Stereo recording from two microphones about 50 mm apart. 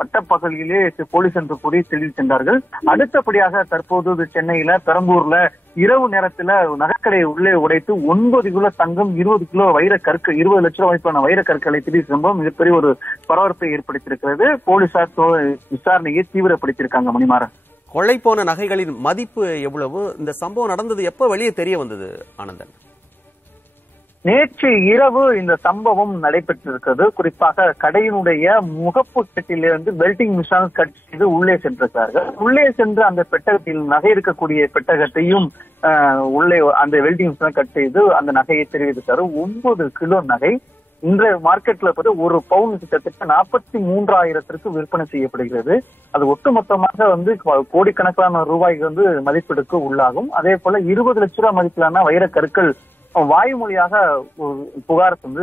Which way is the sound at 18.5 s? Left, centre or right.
Left.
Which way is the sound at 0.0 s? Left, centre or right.
Left.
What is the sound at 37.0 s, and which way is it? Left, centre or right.
Speech, left.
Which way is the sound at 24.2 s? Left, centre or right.
Left.